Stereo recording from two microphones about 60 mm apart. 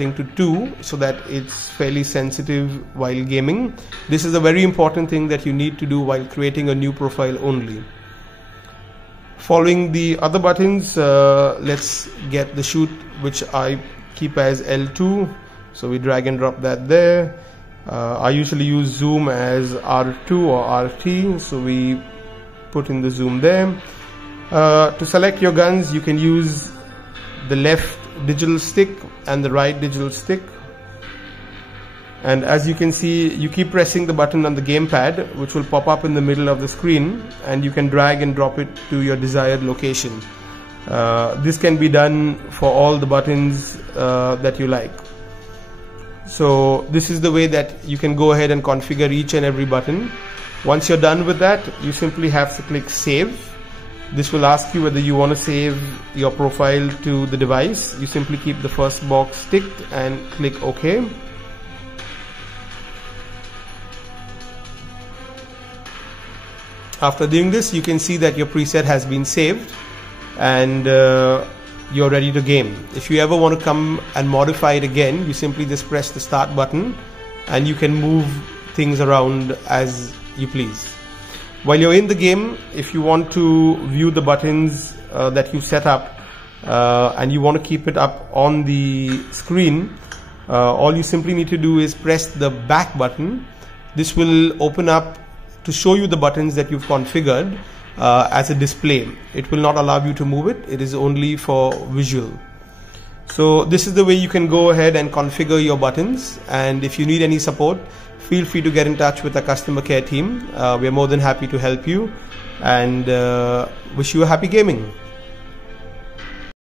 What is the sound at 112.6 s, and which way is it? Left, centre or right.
A man's voice, right.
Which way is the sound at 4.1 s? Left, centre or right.
Centre.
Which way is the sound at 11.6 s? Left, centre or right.
Centre.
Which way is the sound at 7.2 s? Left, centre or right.
Right.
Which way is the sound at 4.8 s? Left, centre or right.
Centre.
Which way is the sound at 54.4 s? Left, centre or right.
Right.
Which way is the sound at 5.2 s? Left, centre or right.
Centre.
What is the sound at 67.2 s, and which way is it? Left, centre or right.
A man's voice, centre.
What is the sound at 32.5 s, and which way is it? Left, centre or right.
A man's voice, right.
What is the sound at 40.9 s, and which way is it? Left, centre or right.
Speech, right.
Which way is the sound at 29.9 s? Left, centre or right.
Right.